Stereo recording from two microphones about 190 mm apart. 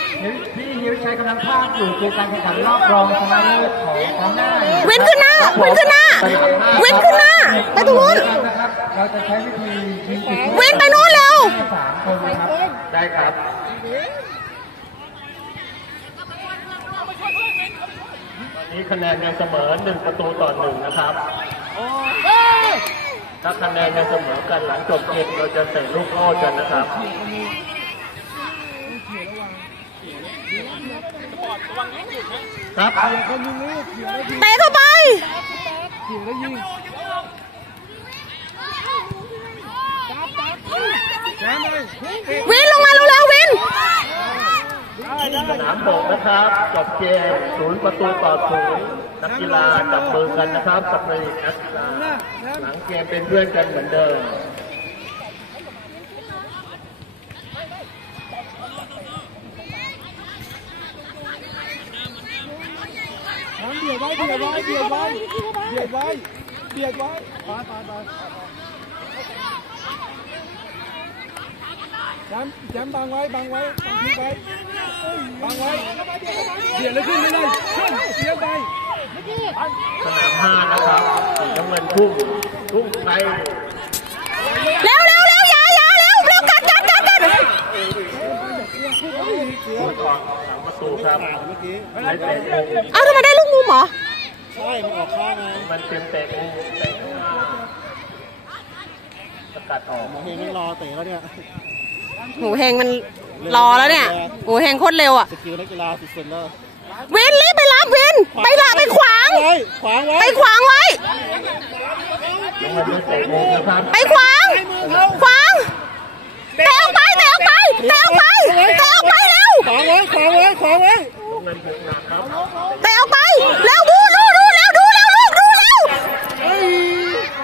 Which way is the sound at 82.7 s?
55° left (ahead or behind).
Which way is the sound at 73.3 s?
55° right (ahead or behind).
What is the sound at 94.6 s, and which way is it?
Speech, 40° right (ahead or behind).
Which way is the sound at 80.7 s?
55° right (ahead or behind).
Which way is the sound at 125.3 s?
20° right (ahead or behind).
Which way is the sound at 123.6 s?
15° right (ahead or behind).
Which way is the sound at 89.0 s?
25° right (ahead or behind).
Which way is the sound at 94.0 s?
60° right (ahead or behind).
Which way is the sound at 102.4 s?
10° right (ahead or behind).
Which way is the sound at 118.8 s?
20° right (ahead or behind).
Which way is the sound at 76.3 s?
55° right (ahead or behind).